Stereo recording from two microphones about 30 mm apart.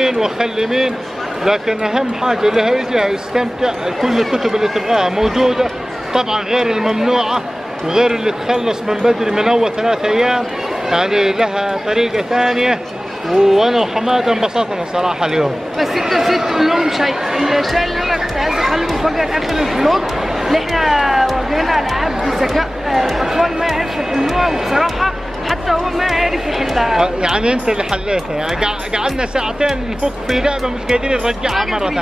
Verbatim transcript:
وخلي مين، لكن اهم حاجه اللي هيجي هيستمتع. كل الكتب اللي تبغاها موجوده طبعا، غير الممنوعه وغير اللي تخلص من بدري من اول ثلاث ايام، يعني لها طريقه ثانيه. وانا وحماده انبسطنا صراحه اليوم. بس انت نسيت تقول لهم شيء، الشيء اللي انا كنت عايز اخليه مفاجاه اخر الفلوج، اللي احنا واجهنا العاب بذكاء الاطفال ما يعرفش يحلوها، وبصراحه حتى هو ما عرف يحلها. يعني انت اللي حليتها، يعني قعدنا ساعتين نفك في لعبه مش قادرين نرجعها مره ثانيه.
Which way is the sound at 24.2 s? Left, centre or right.
Centre.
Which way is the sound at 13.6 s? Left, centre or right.
Centre.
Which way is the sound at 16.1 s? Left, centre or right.
Centre.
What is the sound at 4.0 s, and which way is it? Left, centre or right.
Speech, centre.